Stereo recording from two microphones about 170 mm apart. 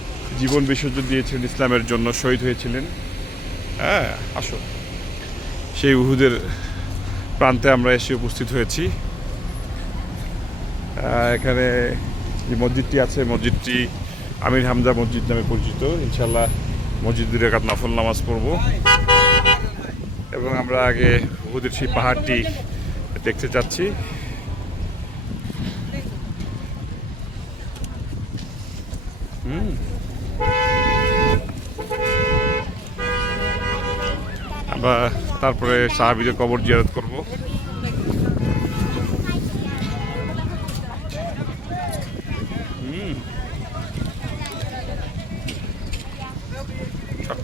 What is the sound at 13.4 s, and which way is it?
Speech, centre (ahead or behind).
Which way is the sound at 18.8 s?
30° left (ahead or behind).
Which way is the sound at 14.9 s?
25° left (ahead or behind).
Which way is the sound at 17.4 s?
5° left (ahead or behind).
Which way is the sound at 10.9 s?
10° left (ahead or behind).